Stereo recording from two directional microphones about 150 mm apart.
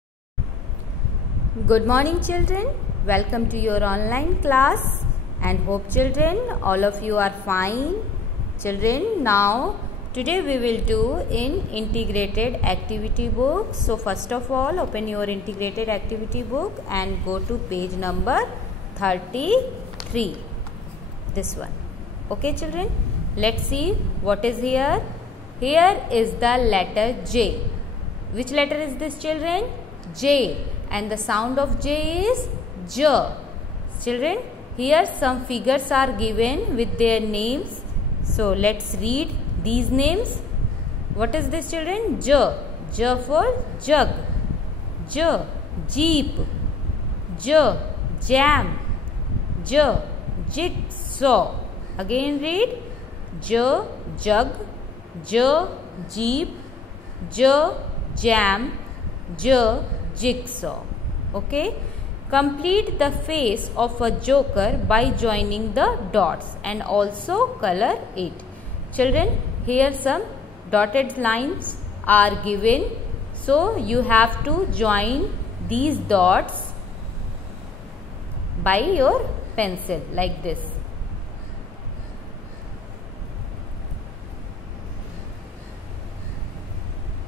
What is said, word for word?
Good morning children, welcome to your online class and hope children all of you are fine. Children, now today we will do in integrated activity book. So first of all open your integrated activity book and go to page number thirty-three, this one. Okay children, let's see what is here. Here is the letter J. Which letter is this children? J. And the sound of J is J. Children, here some figures are given with their names. So let's read these names. What is this children? J. J for jug. J. Jeep. J. Jam. J. Jigsaw. Again read. J. Jug. J. Jeep. J. Jam. J. Jigsaw. Okay. Complete the face of a joker by joining the dots and also color it. Children, here some dotted lines are given. So you have to join these dots by your pencil like this.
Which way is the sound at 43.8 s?
5° left (ahead or behind).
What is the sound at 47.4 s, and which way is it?
A woman's voice, 5° left (ahead or behind).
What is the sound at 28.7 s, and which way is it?
A woman's voice, 10° right (ahead or behind).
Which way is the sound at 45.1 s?
5° left (ahead or behind).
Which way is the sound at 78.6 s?
10° left (ahead or behind).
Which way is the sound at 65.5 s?
5° left (ahead or behind).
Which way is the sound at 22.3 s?
10° left (ahead or behind).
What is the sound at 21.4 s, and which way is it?
A woman's voice, 15° left (ahead or behind).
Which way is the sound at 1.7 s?
15° left (ahead or behind).